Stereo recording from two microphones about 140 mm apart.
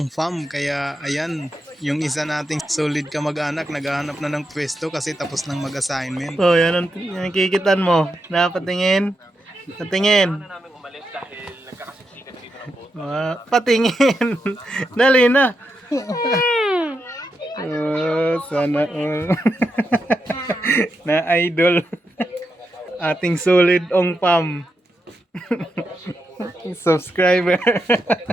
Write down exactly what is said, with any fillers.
Farm, kaya ayan, yung isa nating solid kamag-anak naghahanap na ng pwesto kasi tapos nang mag-assignment. Oh, yan ang, yan ang kikitan mo. Napatingin. Patingin. Uh, patingin. Dali na. Oh, sana all. Na idol. Ating solid ong pam. Subscriber.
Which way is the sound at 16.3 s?
Centre (ahead or behind).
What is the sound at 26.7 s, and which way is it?
Speech, 20° left (ahead or behind).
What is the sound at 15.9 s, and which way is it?
Speech, 25° left (ahead or behind).